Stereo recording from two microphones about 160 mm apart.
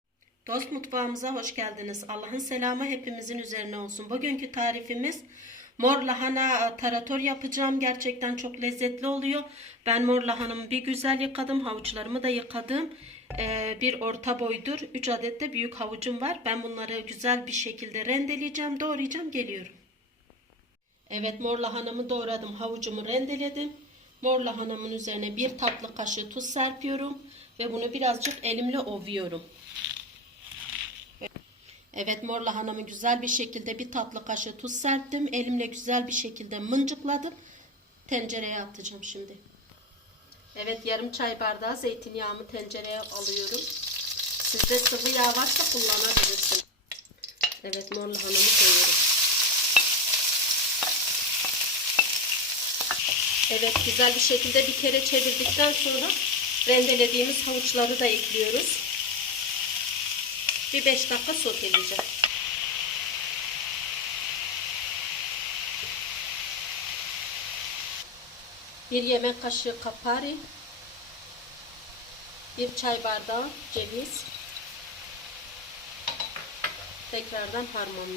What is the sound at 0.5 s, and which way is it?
Speech, 60° right (ahead or behind).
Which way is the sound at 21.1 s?
50° right (ahead or behind).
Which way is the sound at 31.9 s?
50° right (ahead or behind).